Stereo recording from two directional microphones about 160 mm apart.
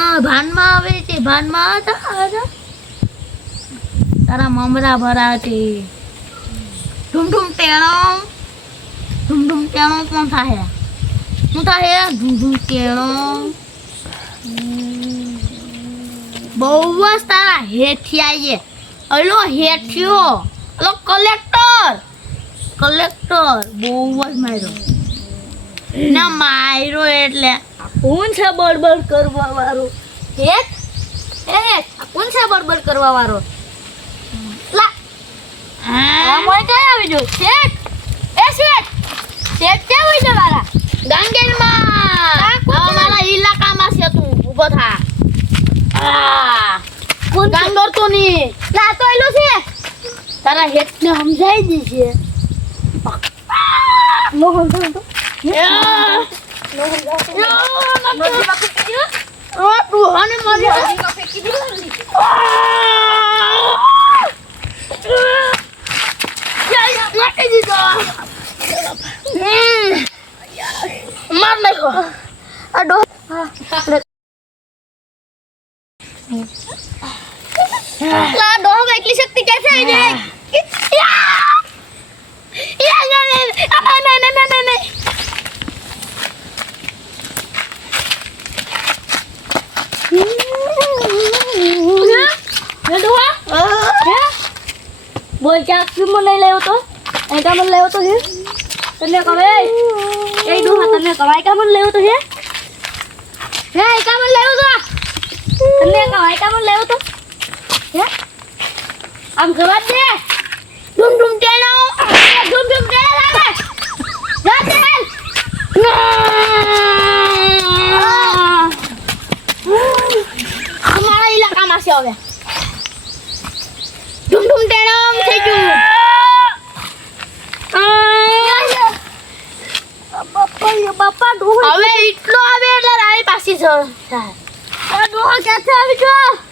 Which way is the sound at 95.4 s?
Centre (ahead or behind).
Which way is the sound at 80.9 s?
5° left (ahead or behind).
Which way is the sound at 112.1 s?
Centre (ahead or behind).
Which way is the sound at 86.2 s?
15° left (ahead or behind).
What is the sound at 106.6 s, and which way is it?
Speech, 5° right (ahead or behind).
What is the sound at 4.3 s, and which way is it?
A child's voice, 5° right (ahead or behind).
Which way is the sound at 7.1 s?
5° right (ahead or behind).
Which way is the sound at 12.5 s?
15° left (ahead or behind).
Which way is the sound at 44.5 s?
10° right (ahead or behind).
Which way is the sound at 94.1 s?
25° left (ahead or behind).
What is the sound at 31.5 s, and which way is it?
Speech, 15° right (ahead or behind).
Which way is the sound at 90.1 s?
35° left (ahead or behind).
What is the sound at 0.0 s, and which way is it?
Child singing, 5° right (ahead or behind).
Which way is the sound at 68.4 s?
15° left (ahead or behind).